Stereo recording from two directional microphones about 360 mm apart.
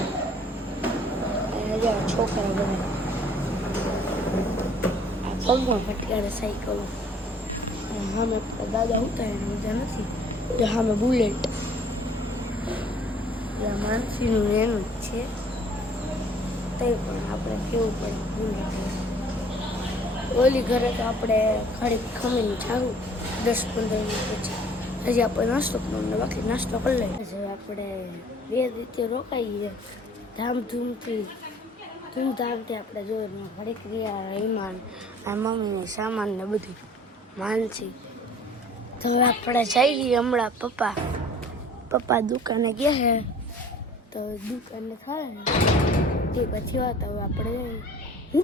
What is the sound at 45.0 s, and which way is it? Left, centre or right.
Speech, centre.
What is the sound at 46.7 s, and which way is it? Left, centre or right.
Speech, centre.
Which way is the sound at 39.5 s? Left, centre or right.
Centre.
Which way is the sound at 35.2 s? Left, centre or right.
Centre.